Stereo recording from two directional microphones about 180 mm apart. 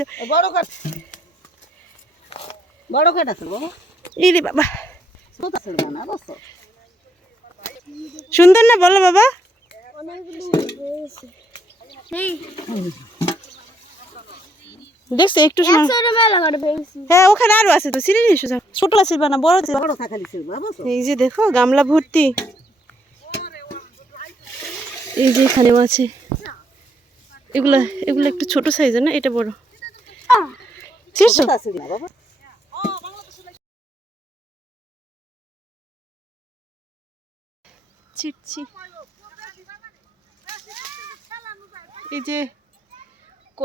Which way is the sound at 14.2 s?
70° left (ahead or behind).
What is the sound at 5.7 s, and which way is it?
Speech, 30° left (ahead or behind).